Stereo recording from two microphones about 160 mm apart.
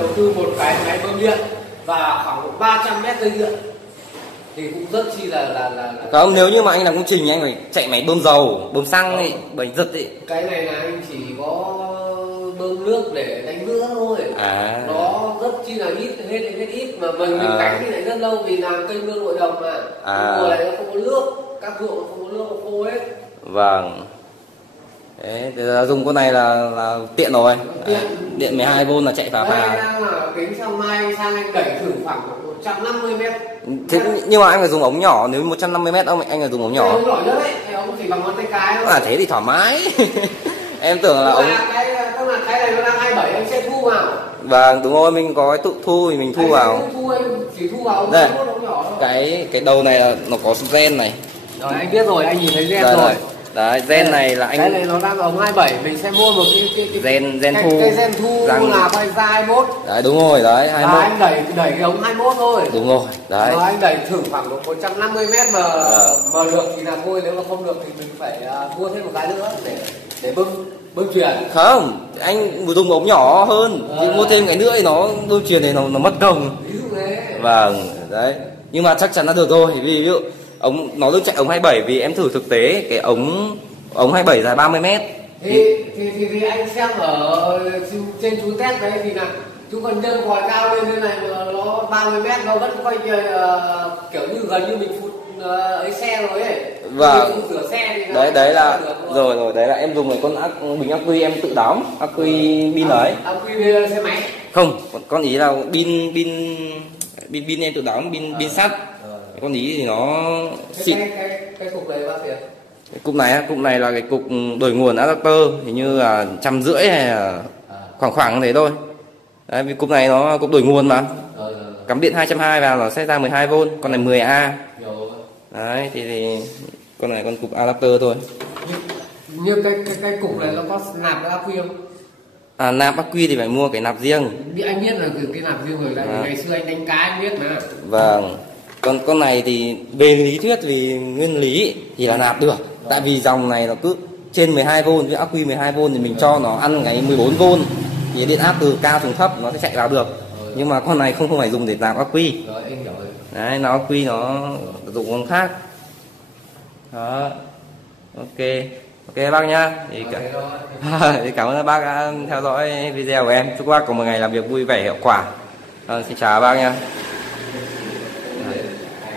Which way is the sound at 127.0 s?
50° left (ahead or behind).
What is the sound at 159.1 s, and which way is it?
A man's voice, 15° right (ahead or behind).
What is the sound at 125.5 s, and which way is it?
A man's voice, 15° left (ahead or behind).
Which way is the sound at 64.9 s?
10° right (ahead or behind).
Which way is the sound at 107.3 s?
40° left (ahead or behind).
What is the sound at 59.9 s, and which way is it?
Speech, 25° left (ahead or behind).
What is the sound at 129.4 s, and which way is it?
A man's voice, 30° right (ahead or behind).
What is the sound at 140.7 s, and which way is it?
A man's voice, 20° left (ahead or behind).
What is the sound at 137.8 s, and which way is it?
A man's voice, 25° left (ahead or behind).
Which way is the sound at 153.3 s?
10° left (ahead or behind).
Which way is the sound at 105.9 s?
50° left (ahead or behind).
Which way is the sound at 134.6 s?
60° right (ahead or behind).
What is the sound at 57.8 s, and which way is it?
Speech, 20° right (ahead or behind).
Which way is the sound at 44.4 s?
20° left (ahead or behind).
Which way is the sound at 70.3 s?
20° right (ahead or behind).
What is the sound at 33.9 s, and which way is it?
Speech, 20° left (ahead or behind).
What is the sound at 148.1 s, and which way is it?
A man's voice, 25° left (ahead or behind).